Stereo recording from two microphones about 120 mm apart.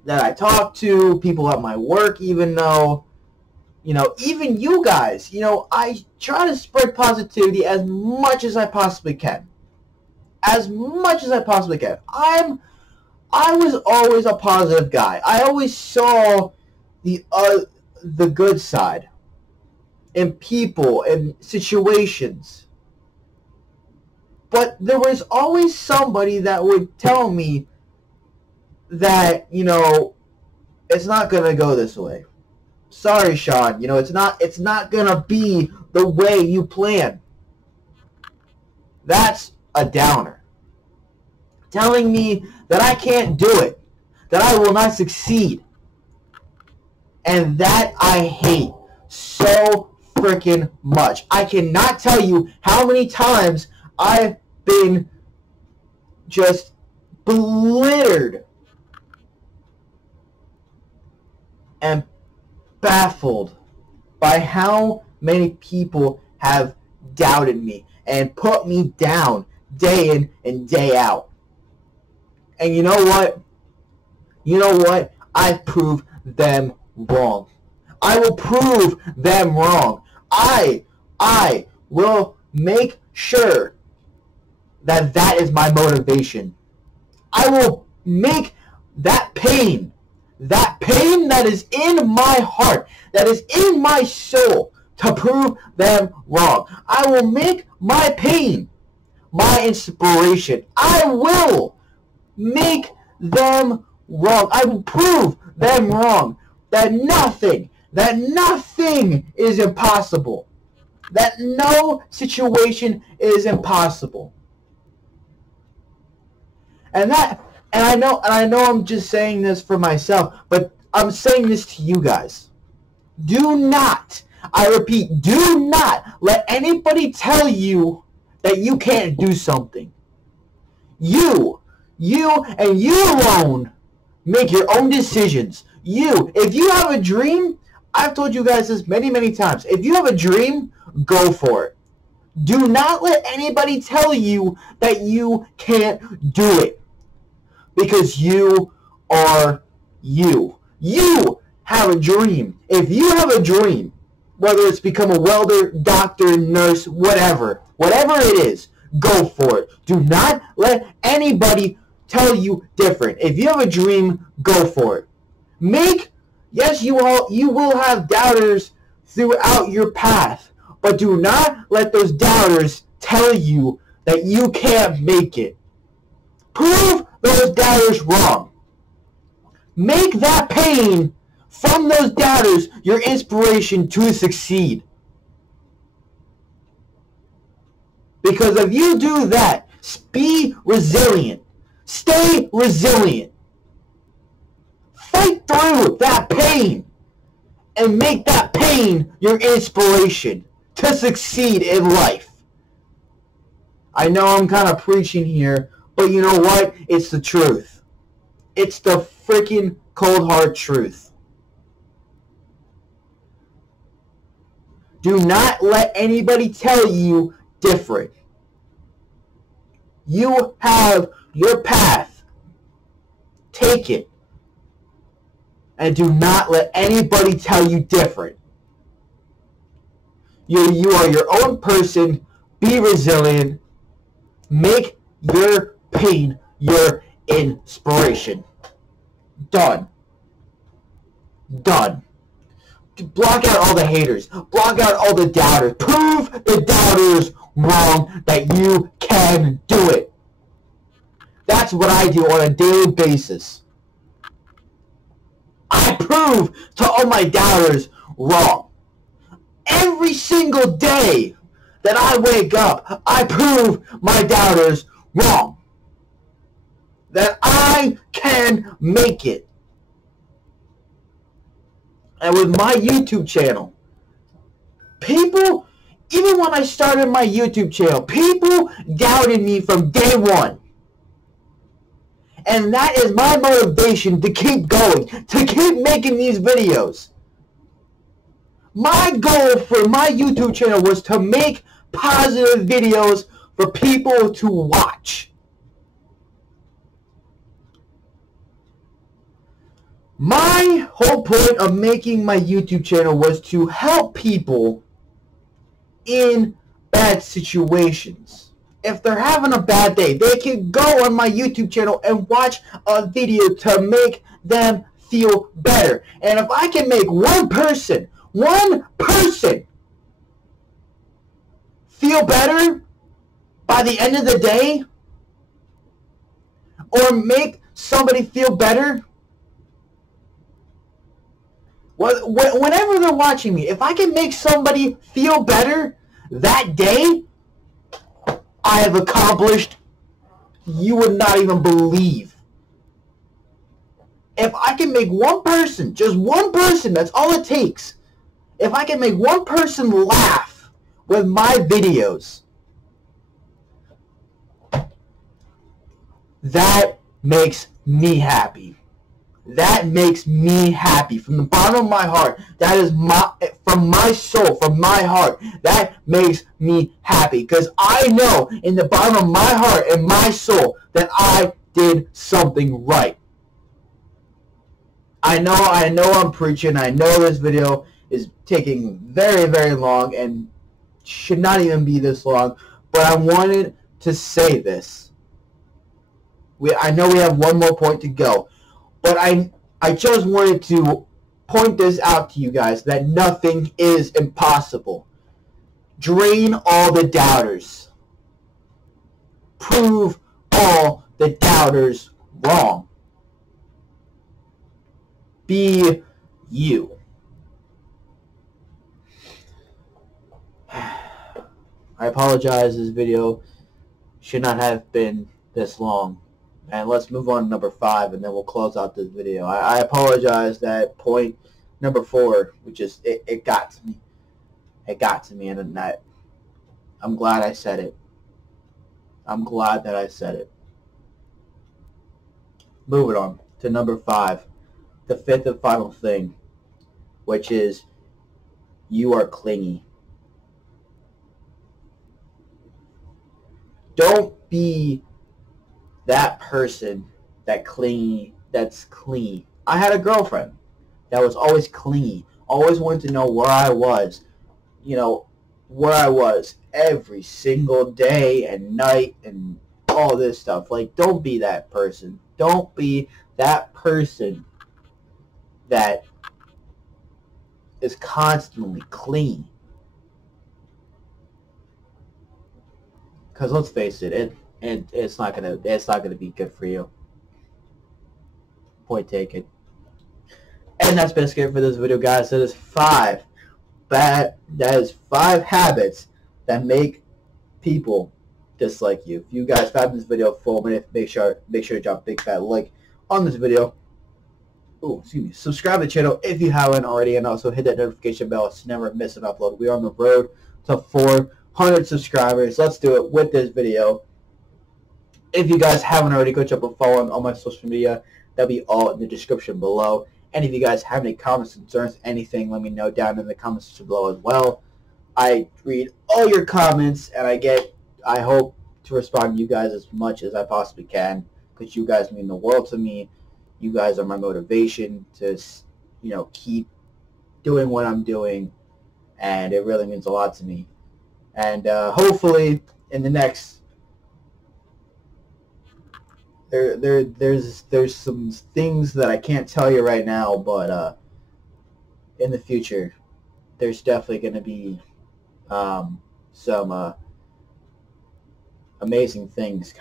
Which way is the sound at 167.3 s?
Centre (ahead or behind).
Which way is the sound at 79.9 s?
Centre (ahead or behind).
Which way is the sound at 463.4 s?
20° right (ahead or behind).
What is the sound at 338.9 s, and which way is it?
Speech, centre (ahead or behind).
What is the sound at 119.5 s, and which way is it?
A man's voice, 5° right (ahead or behind).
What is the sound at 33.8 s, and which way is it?
Speech, centre (ahead or behind).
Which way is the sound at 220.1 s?
Centre (ahead or behind).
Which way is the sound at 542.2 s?
Centre (ahead or behind).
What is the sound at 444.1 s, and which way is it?
A man's voice, 5° right (ahead or behind).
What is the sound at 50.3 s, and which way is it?
Speech, centre (ahead or behind).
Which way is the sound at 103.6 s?
Centre (ahead or behind).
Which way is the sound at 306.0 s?
Centre (ahead or behind).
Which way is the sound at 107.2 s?
5° right (ahead or behind).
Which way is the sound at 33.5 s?
20° right (ahead or behind).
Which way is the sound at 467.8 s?
Centre (ahead or behind).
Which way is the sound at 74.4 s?
5° right (ahead or behind).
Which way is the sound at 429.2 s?
Centre (ahead or behind).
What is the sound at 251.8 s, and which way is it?
A man's voice, 10° right (ahead or behind).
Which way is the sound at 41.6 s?
5° right (ahead or behind).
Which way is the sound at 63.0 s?
5° right (ahead or behind).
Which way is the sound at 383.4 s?
Centre (ahead or behind).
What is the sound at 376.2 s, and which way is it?
A man's voice, centre (ahead or behind).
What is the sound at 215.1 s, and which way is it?
Speech, centre (ahead or behind).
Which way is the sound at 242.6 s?
Centre (ahead or behind).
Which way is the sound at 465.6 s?
Centre (ahead or behind).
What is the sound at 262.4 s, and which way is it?
A man's voice, centre (ahead or behind).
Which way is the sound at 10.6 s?
Centre (ahead or behind).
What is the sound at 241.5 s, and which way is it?
A man's voice, centre (ahead or behind).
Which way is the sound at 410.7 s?
Centre (ahead or behind).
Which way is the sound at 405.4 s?
Centre (ahead or behind).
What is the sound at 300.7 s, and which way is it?
Speech, 5° left (ahead or behind).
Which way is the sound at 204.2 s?
15° right (ahead or behind).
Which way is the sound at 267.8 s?
5° left (ahead or behind).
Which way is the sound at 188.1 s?
Centre (ahead or behind).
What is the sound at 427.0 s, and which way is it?
Speech, centre (ahead or behind).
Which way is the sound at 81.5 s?
5° right (ahead or behind).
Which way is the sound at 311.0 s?
5° right (ahead or behind).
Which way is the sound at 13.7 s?
Centre (ahead or behind).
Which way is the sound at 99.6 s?
Centre (ahead or behind).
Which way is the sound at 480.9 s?
Centre (ahead or behind).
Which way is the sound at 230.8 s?
5° right (ahead or behind).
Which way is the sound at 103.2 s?
15° right (ahead or behind).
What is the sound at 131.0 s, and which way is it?
A man's voice, 5° right (ahead or behind).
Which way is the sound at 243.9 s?
Centre (ahead or behind).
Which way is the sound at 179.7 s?
Centre (ahead or behind).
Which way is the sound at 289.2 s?
Centre (ahead or behind).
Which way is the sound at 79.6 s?
15° right (ahead or behind).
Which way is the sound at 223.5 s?
Centre (ahead or behind).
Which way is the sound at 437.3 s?
Centre (ahead or behind).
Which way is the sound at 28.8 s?
Centre (ahead or behind).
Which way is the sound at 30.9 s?
5° right (ahead or behind).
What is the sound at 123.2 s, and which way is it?
A man's voice, 5° right (ahead or behind).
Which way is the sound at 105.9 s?
20° right (ahead or behind).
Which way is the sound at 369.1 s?
10° right (ahead or behind).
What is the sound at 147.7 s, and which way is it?
A man's voice, centre (ahead or behind).